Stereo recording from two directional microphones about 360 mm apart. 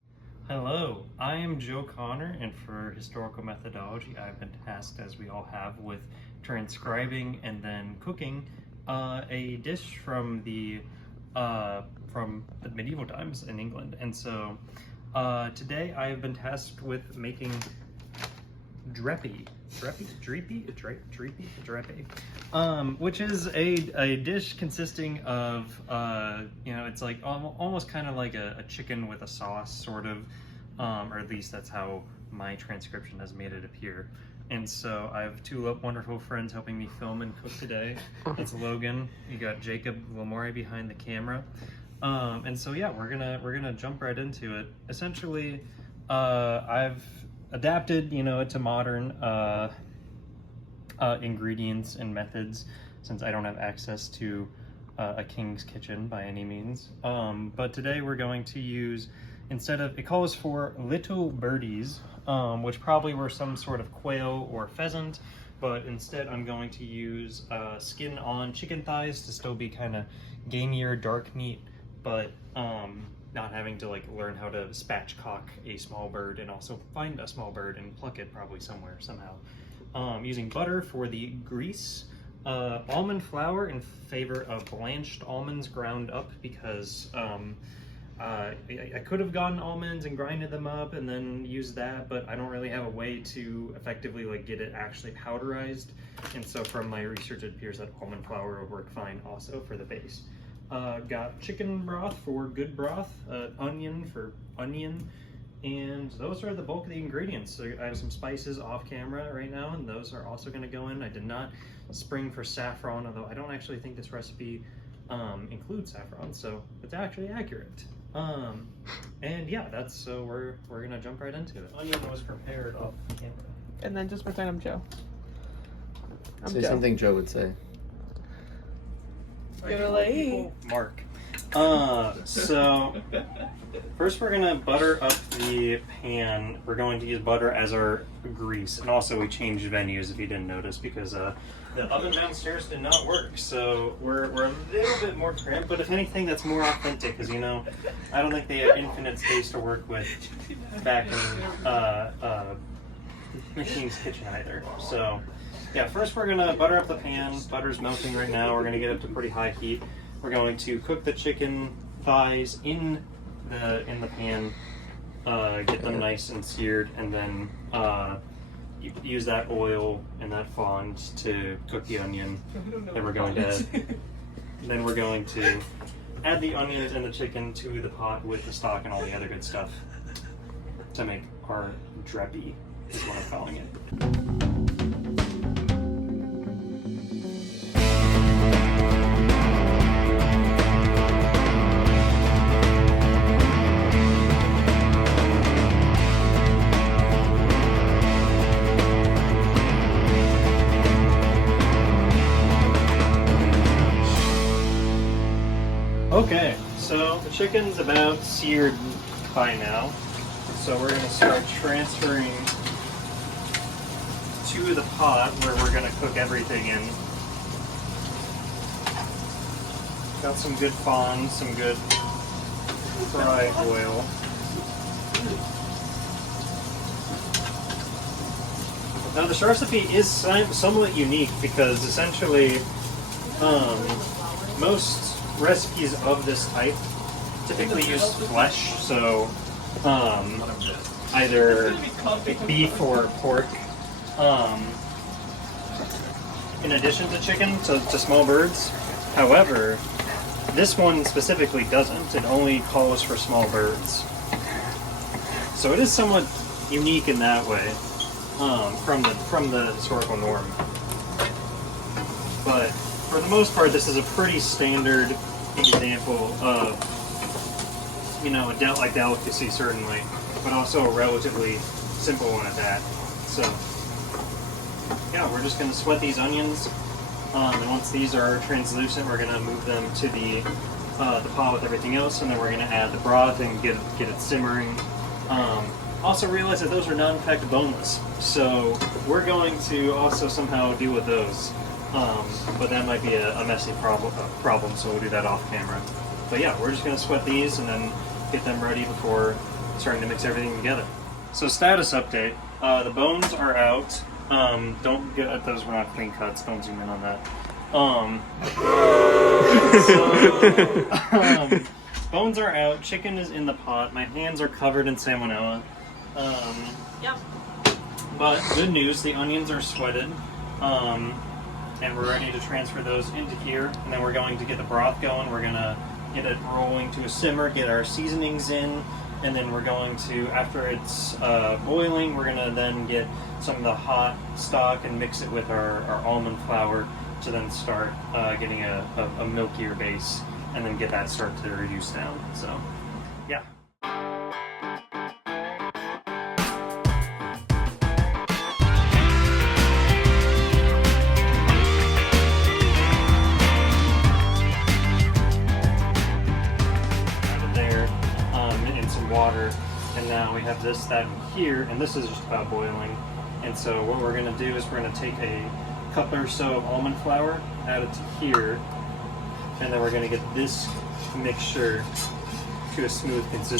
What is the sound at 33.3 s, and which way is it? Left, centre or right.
Speech, left.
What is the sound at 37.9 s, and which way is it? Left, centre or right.
Speech, centre.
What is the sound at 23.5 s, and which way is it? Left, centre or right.
Speech, centre.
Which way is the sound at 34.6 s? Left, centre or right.
Centre.